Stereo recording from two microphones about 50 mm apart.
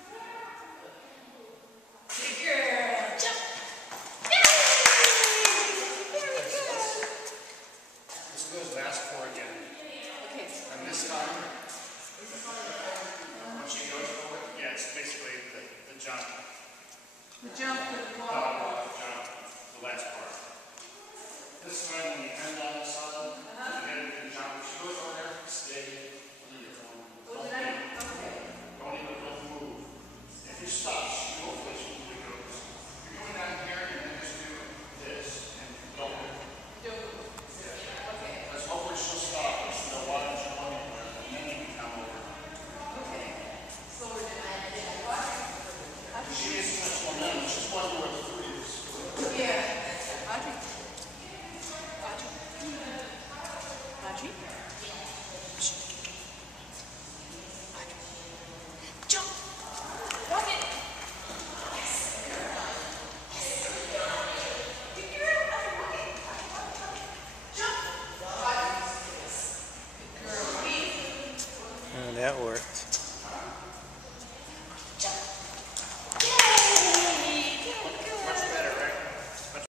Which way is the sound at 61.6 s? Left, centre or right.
Centre.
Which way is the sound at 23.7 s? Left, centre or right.
Centre.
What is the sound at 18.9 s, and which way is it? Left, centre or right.
Clip-clop, centre.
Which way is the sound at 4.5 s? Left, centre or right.
Centre.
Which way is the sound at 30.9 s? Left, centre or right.
Centre.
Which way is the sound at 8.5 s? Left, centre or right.
Centre.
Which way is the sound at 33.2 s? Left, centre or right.
Centre.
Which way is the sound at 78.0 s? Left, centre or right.
Centre.